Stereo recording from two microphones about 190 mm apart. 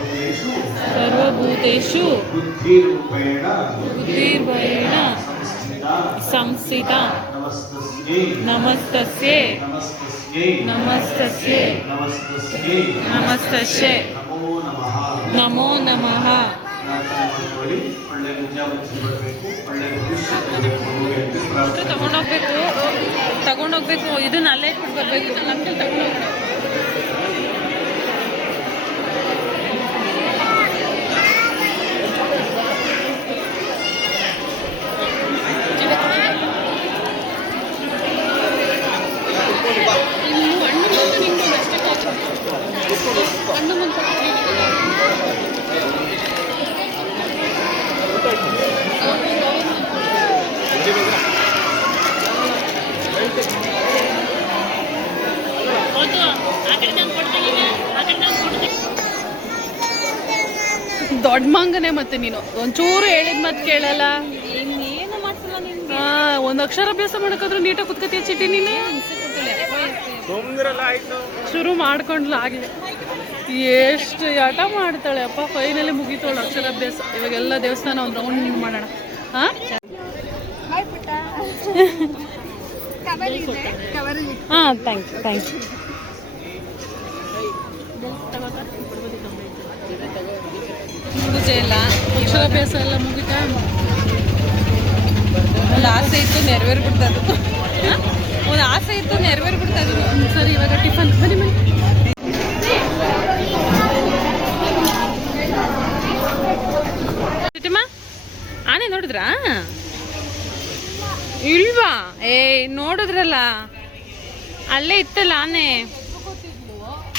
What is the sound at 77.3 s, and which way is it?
Speech, centre (ahead or behind).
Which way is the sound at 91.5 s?
5° left (ahead or behind).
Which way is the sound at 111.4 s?
5° right (ahead or behind).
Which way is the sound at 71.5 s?
Centre (ahead or behind).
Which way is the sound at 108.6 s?
Centre (ahead or behind).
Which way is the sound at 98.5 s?
Centre (ahead or behind).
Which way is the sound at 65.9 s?
10° left (ahead or behind).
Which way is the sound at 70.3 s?
10° right (ahead or behind).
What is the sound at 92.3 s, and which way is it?
Speech, 25° right (ahead or behind).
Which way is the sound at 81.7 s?
Centre (ahead or behind).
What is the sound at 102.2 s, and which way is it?
Chatter, centre (ahead or behind).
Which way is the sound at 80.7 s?
20° left (ahead or behind).